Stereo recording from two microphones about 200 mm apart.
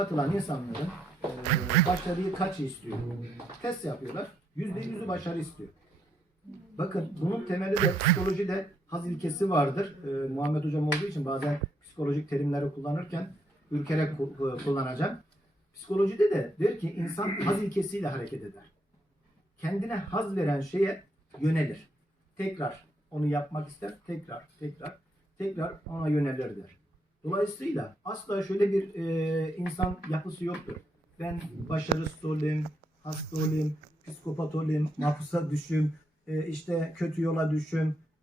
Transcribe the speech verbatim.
Katılan insanların e, başarıyı kaç istiyor? Test yapıyorlar. Yüzde yüzü başarı istiyor. Bakın bunun temeli de psikolojide haz ilkesi vardır. E, Muhammed Hocam olduğu için bazen psikolojik terimleri kullanırken ürkerek kullanacağım. Psikolojide de der ki insan haz ilkesiyle hareket eder. Kendine haz veren şeye yönelir. Tekrar onu yapmak ister. Tekrar, tekrar, tekrar ona yönelir der. Dolayısıyla asla şöyle bir e, insan yapısı yoktur. Ben başarısız olayım, hasta olayım, psikopat olayım, mahpusa düşüm, e, işte kötü yola düşüm,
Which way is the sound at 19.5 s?
15° left (ahead or behind).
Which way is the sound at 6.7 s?
20° left (ahead or behind).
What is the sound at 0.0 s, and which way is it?
Speech, 20° left (ahead or behind).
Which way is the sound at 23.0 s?
15° left (ahead or behind).